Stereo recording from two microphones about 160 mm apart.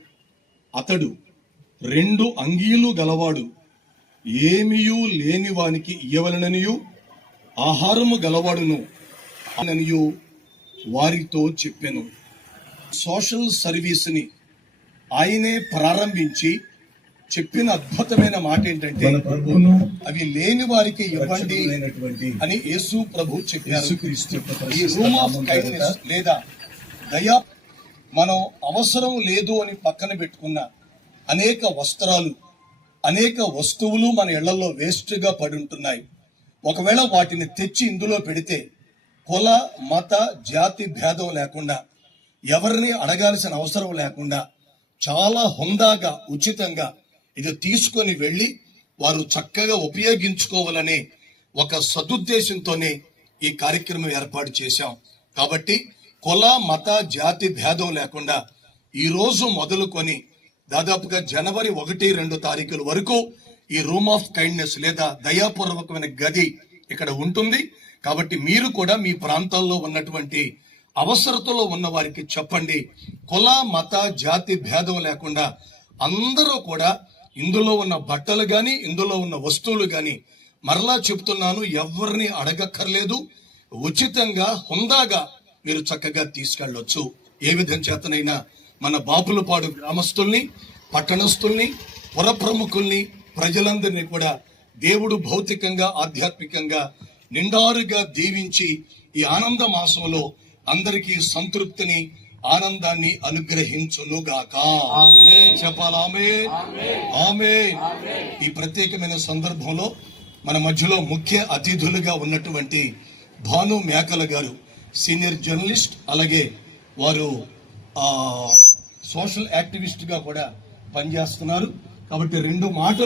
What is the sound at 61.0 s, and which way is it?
A man's voice, 25° right (ahead or behind).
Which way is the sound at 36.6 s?
20° right (ahead or behind).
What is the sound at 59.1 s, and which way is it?
A man's voice, 25° right (ahead or behind).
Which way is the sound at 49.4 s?
10° right (ahead or behind).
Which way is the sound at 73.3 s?
30° right (ahead or behind).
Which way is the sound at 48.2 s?
25° right (ahead or behind).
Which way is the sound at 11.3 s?
15° right (ahead or behind).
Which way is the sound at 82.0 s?
35° right (ahead or behind).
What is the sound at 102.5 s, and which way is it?
Speech, 30° right (ahead or behind).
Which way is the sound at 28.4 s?
20° right (ahead or behind).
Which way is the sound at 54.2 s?
25° right (ahead or behind).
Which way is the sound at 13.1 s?
20° right (ahead or behind).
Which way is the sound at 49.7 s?
25° right (ahead or behind).